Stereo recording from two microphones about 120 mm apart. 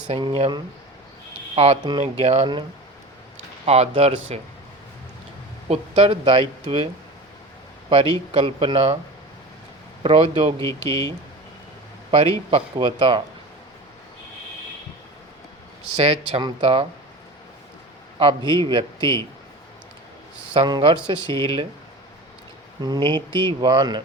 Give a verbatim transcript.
संयम, आत्मज्ञान, आदर्श, उत्तरदायित्व, परिकल्पना, प्रौद्योगिकी, परिपक्वता, सहक्षमता, अभिव्यक्ति, संघर्षशील, नीतिवान,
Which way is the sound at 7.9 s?
50° right (ahead or behind).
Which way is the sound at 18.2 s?
45° right (ahead or behind).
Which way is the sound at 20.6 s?
40° right (ahead or behind).